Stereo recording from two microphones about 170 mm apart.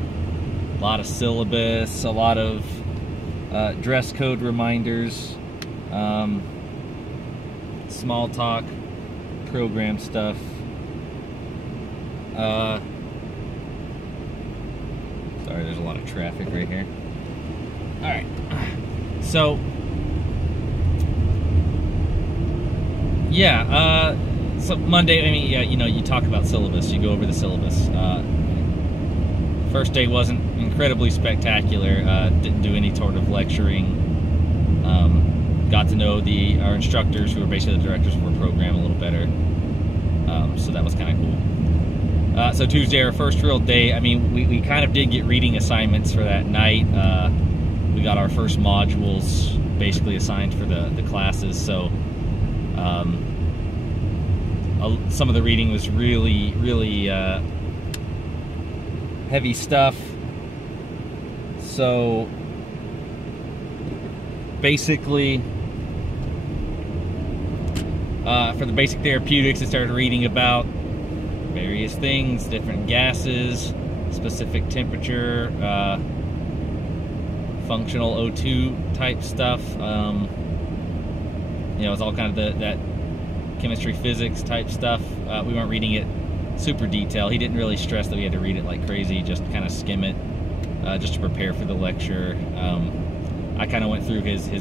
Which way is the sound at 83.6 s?
40° left (ahead or behind).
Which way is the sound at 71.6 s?
Centre (ahead or behind).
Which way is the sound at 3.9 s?
5° right (ahead or behind).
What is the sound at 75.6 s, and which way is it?
Speech, 5° left (ahead or behind).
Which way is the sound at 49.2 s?
40° left (ahead or behind).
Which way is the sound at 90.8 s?
40° left (ahead or behind).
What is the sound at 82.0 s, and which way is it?
Speech, centre (ahead or behind).